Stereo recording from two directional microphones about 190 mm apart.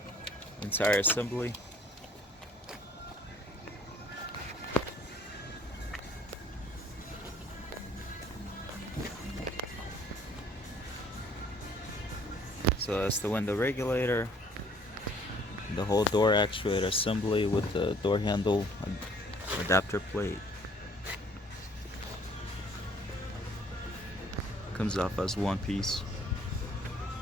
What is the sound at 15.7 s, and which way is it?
Speech, 20° left (ahead or behind).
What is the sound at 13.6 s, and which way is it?
Speech, 10° left (ahead or behind).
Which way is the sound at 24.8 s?
5° left (ahead or behind).